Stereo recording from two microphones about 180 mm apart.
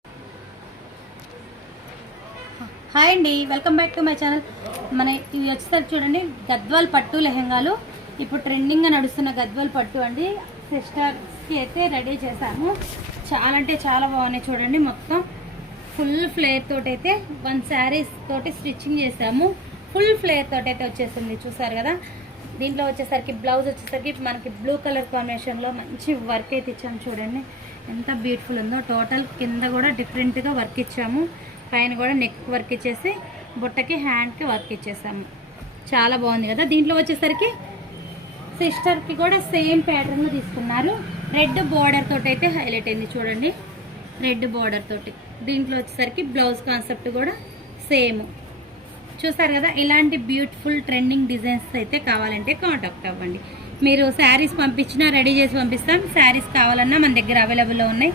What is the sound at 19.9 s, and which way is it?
Speech, 60° right (ahead or behind).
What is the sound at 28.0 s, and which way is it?
A woman's voice, 45° right (ahead or behind).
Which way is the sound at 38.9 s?
65° right (ahead or behind).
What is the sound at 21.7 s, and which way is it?
A woman's voice, 40° right (ahead or behind).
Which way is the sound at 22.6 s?
65° right (ahead or behind).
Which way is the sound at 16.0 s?
60° right (ahead or behind).